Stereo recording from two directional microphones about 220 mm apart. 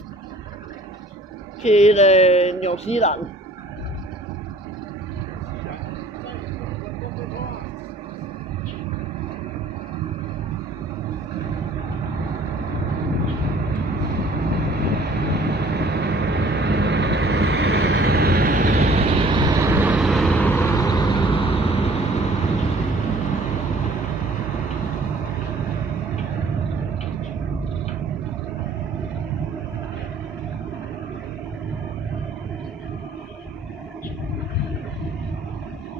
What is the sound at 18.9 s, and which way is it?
Vehicle, 30° right (ahead or behind).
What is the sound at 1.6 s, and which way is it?
A man's voice, 30° left (ahead or behind).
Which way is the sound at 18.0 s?
45° right (ahead or behind).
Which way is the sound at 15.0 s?
50° right (ahead or behind).